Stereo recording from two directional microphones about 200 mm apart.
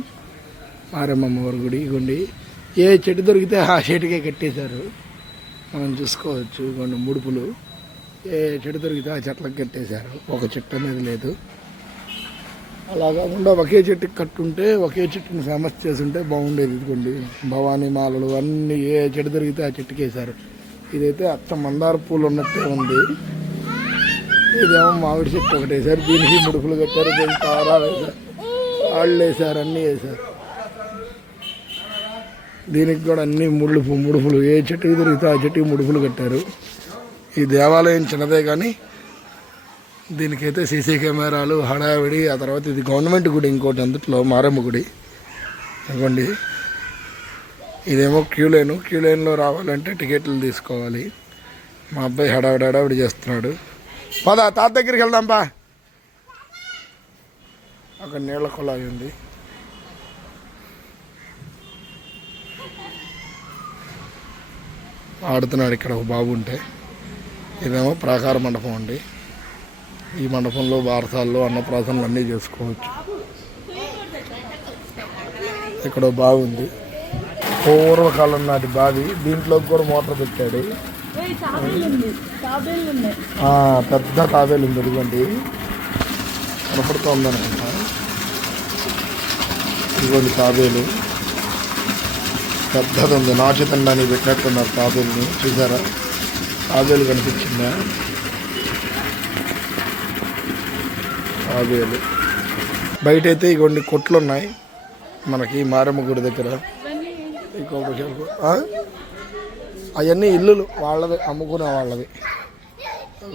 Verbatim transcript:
మారమ్మ వారి గుడి. ఇగోండి ఏ చెట్టు దొరికితే ఆ చెట్టుకే కట్టేశారు, మనం చూసుకోవచ్చు. ఇగోండి ముడుపులు ఏ చెట్టు దొరికితే ఆ చెట్లకు కట్టేశారు, ఒక చెట్టు అనేది లేదు. అలా కాకుండా ఒకే చెట్టుకి కట్టుంటే ఒకే చెట్టుని ఫేమస్ చేసుంటే బాగుండేది. ఇదిగోండి భవానీ మాలలు అన్నీ ఏ చెట్టు దొరికితే ఆ చెట్టుకి వేశారు. ఇదైతే అచ్చ మందార పూలు ఉన్నట్టే ఉంది. ఇదేమో మామిడి చెట్టు ఒకటి వేశారు, దీనికి ముడుపులు కట్టారు, దీనికి తారా వేశారు, వాళ్ళు వేశారు, అన్నీ వేశారు. దీనికి కూడా అన్ని ముళ్ళు ముడుపులు ఏ చెట్టుకి దొరికితే ఆ చెట్టుకి ముడుపులు కట్టారు. ఈ దేవాలయం చిన్నదే కానీ దీనికైతే సీసీ కెమెరాలు హడావిడి. ఆ తర్వాత ఇది గవర్నమెంట్ గుడి ఇంకోటి అందుట్లో మారమ్మ గుడి. ఇవ్వండి ఇదేమో క్యూ లైన్, క్యూ లైన్లో రావాలంటే టికెట్లు తీసుకోవాలి. మా అబ్బాయి హడావిడి హడావిడి చేస్తున్నాడు. పదా తాత దగ్గరికి వెళ్దాంపా. అక్కడ నీళ్ళ కొలాయి ఉంది. ఆడుతున్నాడు ఇక్కడ ఒక బాబు ఉంటే. ఇదేమో ప్రాకార మండపం అండి. ఈ మండపంలో భారతాల్లో అన్నప్రాసనలు అన్నీ చేసుకోవచ్చు. ఇక్కడ బావి ఉంది, పూర్వకాలం నాటి బావి. దీంట్లోకి కూడా మోటార్ పెట్టాడు. పెద్ద తాబేలు ఉంది, ఇదిగోండి కనపడుతోంది అనుకుంటా. ఇదిగోండి తాబేలు పెద్దది ఉంది, నాచు తినడానికి పెట్టినట్టున్నారు తాబేలుని. చూసారా తాబేలు కనిపించిందా? తాబేలు బయట అయితే ఇగోండి కొట్లు ఉన్నాయి మనకి మారమ్మ గుడి దగ్గర. అవన్నీ ఇల్లులు వాళ్ళవి, అమ్ముకునే వాళ్ళవి.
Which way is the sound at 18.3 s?
10° right (ahead or behind).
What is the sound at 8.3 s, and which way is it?
Speech, centre (ahead or behind).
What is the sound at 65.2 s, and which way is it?
Speech, 5° left (ahead or behind).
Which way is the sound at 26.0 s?
30° right (ahead or behind).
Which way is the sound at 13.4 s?
15° right (ahead or behind).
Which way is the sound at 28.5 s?
15° left (ahead or behind).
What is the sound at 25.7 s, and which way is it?
A child's voice, 10° right (ahead or behind).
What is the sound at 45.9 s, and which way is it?
Speech, 10° left (ahead or behind).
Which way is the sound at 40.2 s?
10° left (ahead or behind).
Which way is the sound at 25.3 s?
30° right (ahead or behind).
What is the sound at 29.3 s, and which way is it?
A man's voice, centre (ahead or behind).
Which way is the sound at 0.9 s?
10° right (ahead or behind).